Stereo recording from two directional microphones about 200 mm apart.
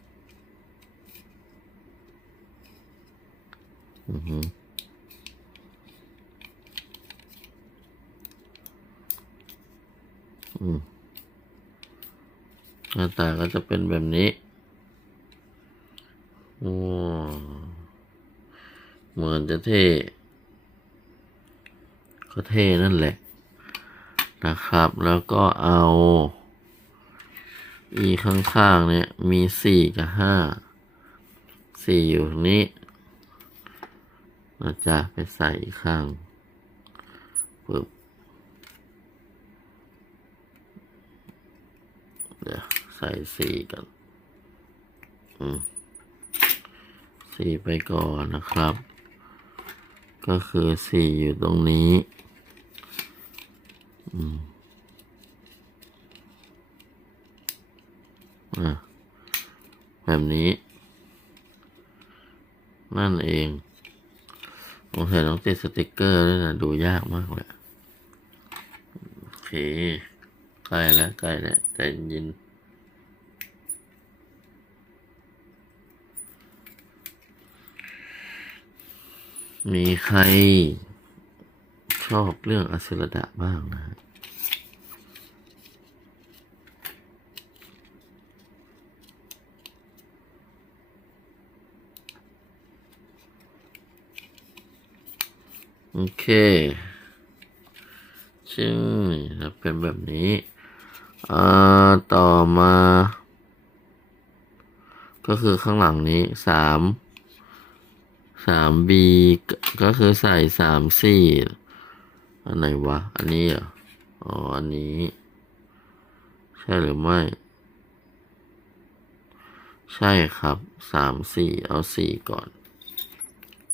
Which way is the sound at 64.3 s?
15° right (ahead or behind).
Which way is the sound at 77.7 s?
5° right (ahead or behind).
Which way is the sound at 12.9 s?
Centre (ahead or behind).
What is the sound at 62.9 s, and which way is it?
Speech, centre (ahead or behind).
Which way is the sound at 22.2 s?
Centre (ahead or behind).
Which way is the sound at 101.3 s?
15° left (ahead or behind).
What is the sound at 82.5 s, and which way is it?
Speech, 10° right (ahead or behind).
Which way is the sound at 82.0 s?
15° right (ahead or behind).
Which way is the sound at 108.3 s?
65° left (ahead or behind).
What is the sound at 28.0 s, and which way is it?
Speech, centre (ahead or behind).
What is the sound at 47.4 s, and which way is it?
Speech, 10° right (ahead or behind).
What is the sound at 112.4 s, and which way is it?
Speech, 25° right (ahead or behind).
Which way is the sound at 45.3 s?
Centre (ahead or behind).